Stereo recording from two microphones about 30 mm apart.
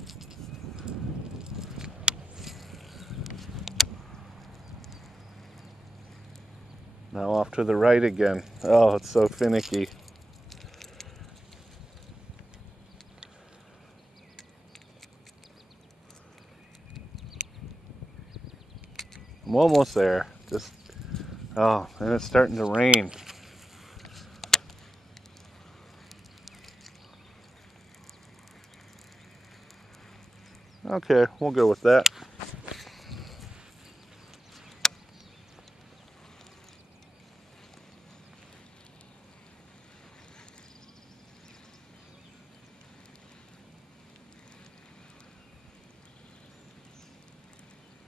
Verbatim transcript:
Now off to the right again. Oh, it's so finicky. I'm almost there. Just, oh, and it's starting to rain. Okay, we'll go with that.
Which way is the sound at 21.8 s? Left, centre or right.
Centre.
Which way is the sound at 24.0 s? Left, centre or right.
Centre.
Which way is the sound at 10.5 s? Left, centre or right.
Centre.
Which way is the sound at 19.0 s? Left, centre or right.
Centre.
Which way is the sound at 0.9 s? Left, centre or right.
Right.